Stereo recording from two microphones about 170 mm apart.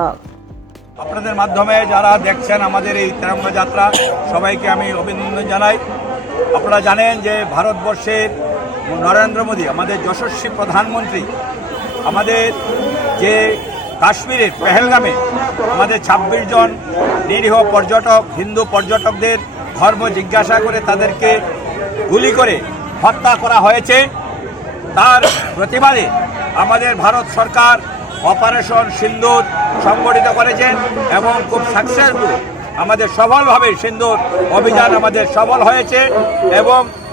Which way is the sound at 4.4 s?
15° left (ahead or behind).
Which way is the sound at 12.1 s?
20° left (ahead or behind).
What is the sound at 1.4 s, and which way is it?
A man's voice, 20° left (ahead or behind).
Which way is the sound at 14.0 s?
20° left (ahead or behind).